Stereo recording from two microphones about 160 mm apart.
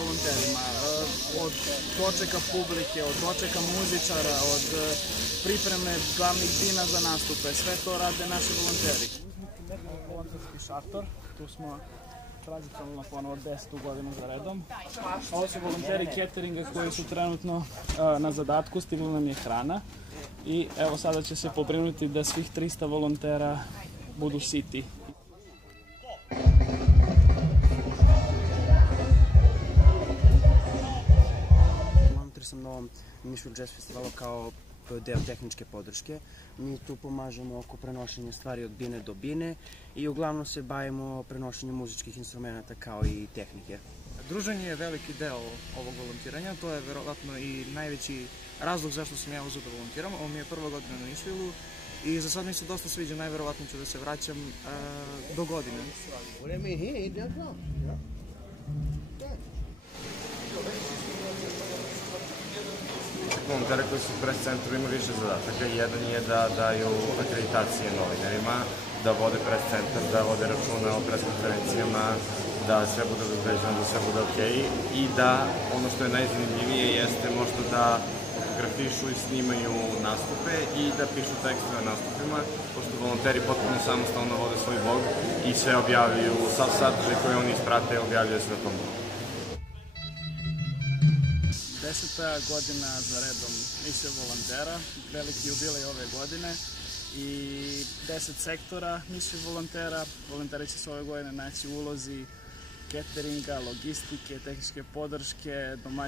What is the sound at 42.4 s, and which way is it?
A man's voice, 15° left (ahead or behind).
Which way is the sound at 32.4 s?
20° left (ahead or behind).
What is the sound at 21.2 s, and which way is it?
Speech, 30° right (ahead or behind).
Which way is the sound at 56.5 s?
70° left (ahead or behind).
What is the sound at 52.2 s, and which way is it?
A man's voice, 15° left (ahead or behind).